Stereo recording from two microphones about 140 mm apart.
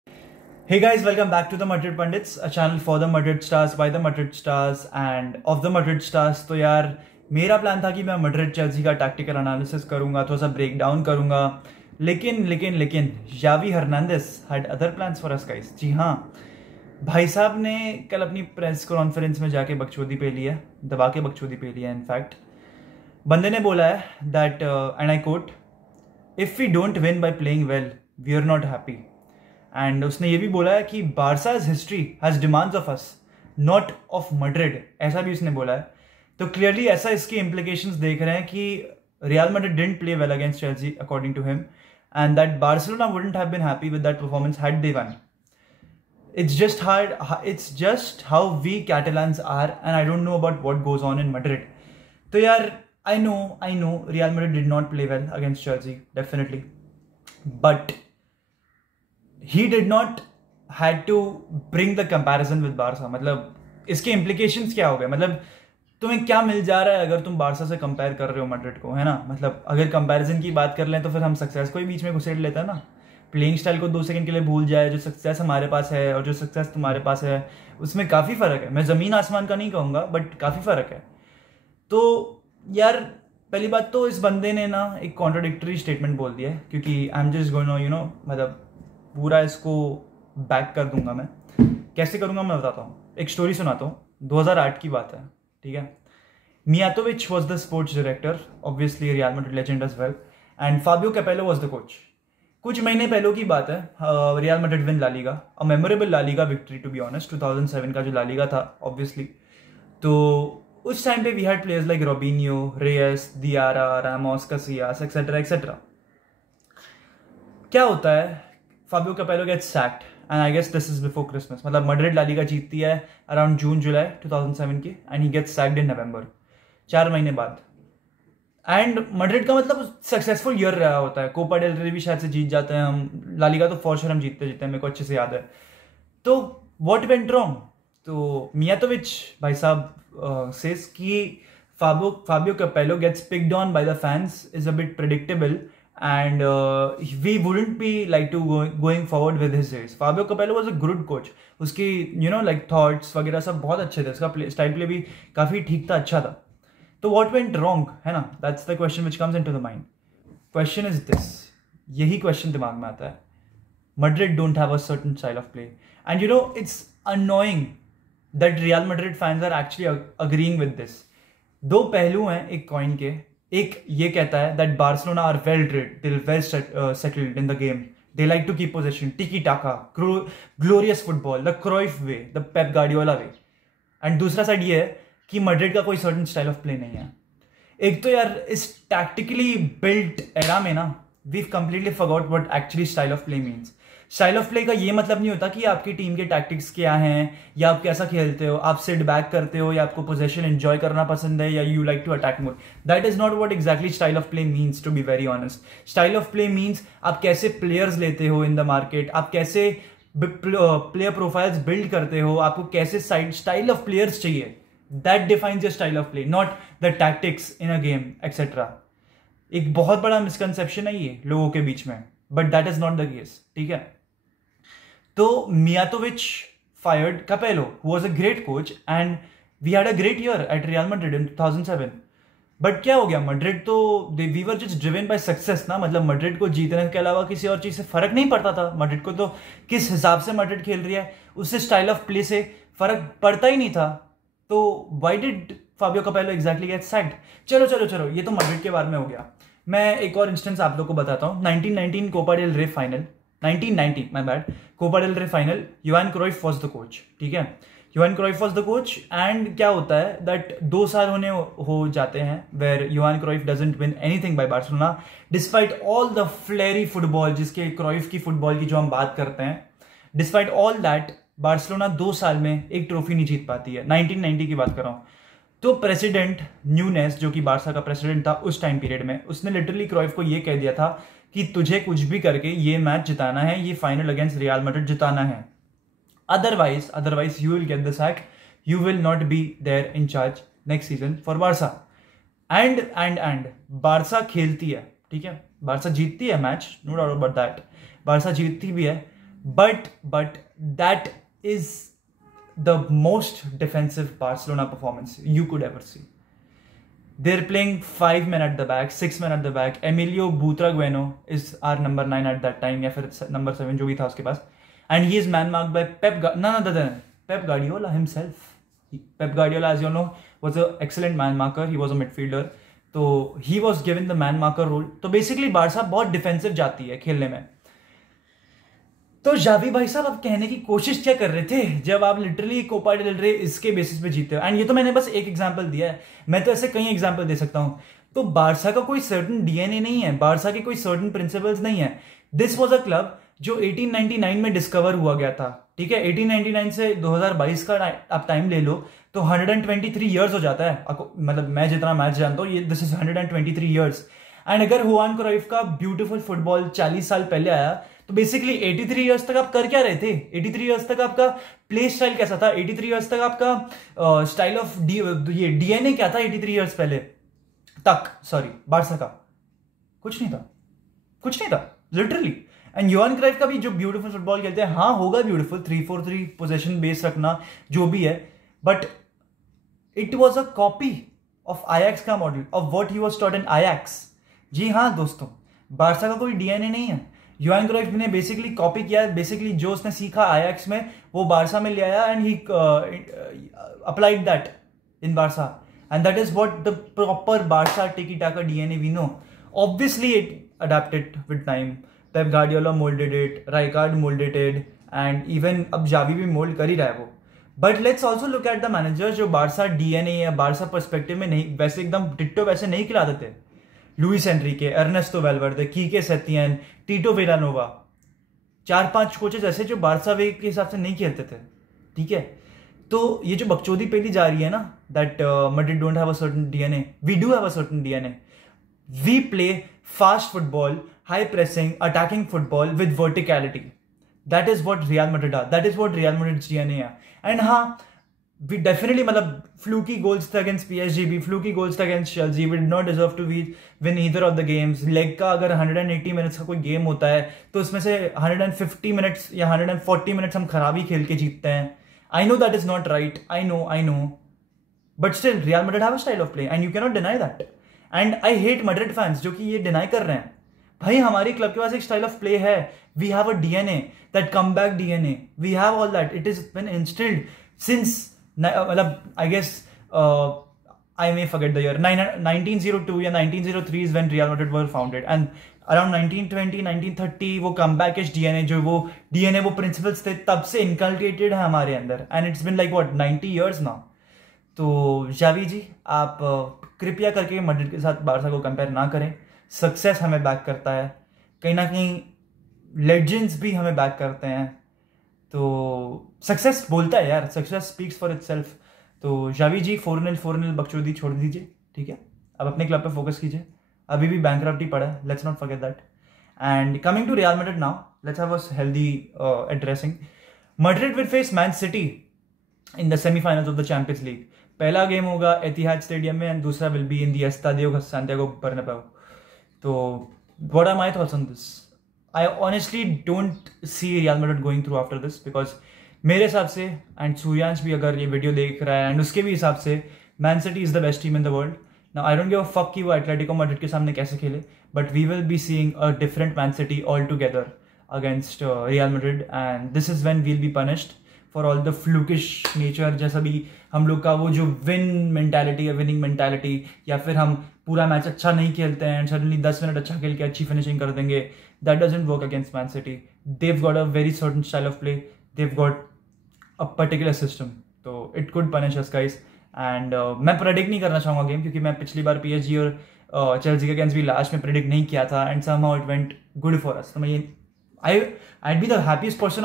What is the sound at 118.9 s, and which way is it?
Speech, 10° right (ahead or behind).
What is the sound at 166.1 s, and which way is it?
Speech, 10° right (ahead or behind).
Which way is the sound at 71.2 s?
10° right (ahead or behind).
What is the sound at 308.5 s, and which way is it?
Speech, 10° right (ahead or behind).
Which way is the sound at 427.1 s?
15° right (ahead or behind).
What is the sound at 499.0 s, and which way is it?
A man's voice, 10° right (ahead or behind).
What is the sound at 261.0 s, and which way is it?
Speech, 10° right (ahead or behind).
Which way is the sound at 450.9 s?
15° right (ahead or behind).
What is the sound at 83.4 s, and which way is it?
A man's voice, 10° right (ahead or behind).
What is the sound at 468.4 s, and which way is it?
Speech, 10° right (ahead or behind).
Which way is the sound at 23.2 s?
5° right (ahead or behind).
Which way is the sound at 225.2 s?
10° right (ahead or behind).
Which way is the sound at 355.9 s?
15° right (ahead or behind).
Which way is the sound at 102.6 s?
15° right (ahead or behind).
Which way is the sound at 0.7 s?
10° right (ahead or behind).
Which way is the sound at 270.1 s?
5° right (ahead or behind).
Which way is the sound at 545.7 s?
15° right (ahead or behind).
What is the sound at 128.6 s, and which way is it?
Speech, 10° right (ahead or behind).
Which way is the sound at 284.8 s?
10° right (ahead or behind).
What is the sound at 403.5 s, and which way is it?
A man's voice, 15° right (ahead or behind).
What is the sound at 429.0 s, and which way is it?
Speech, 10° right (ahead or behind).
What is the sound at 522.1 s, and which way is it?
Speech, 10° right (ahead or behind).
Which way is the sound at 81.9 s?
10° right (ahead or behind).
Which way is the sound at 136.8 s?
5° right (ahead or behind).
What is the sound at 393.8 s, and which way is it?
A man's voice, 15° right (ahead or behind).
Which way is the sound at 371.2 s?
10° right (ahead or behind).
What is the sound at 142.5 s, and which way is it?
Speech, 10° right (ahead or behind).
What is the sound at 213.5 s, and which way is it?
A man's voice, 10° right (ahead or behind).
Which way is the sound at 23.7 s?
5° right (ahead or behind).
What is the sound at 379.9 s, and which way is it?
A man's voice, 15° right (ahead or behind).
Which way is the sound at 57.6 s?
10° right (ahead or behind).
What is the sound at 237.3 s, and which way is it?
A man's voice, 5° right (ahead or behind).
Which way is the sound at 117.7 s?
10° right (ahead or behind).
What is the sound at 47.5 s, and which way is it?
Speech, 10° right (ahead or behind).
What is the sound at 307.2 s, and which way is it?
Speech, 5° right (ahead or behind).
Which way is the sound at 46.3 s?
10° right (ahead or behind).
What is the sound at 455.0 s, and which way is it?
Speech, 15° right (ahead or behind).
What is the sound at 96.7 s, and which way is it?
Speech, 10° right (ahead or behind).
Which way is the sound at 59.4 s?
15° right (ahead or behind).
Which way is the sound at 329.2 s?
5° right (ahead or behind).